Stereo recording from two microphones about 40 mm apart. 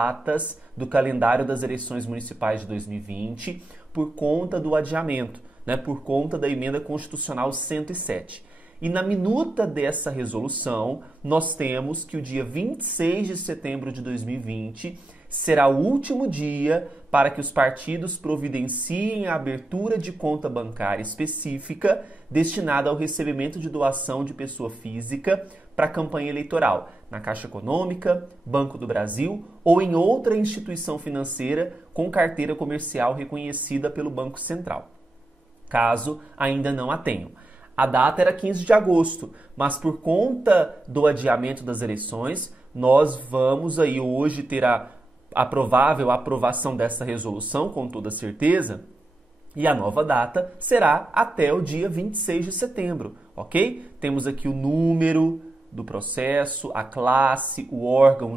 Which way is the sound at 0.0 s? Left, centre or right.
Right.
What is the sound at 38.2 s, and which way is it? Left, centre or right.
Speech, right.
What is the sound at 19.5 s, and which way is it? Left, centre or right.
Speech, right.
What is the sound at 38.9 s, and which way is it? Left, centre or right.
Speech, right.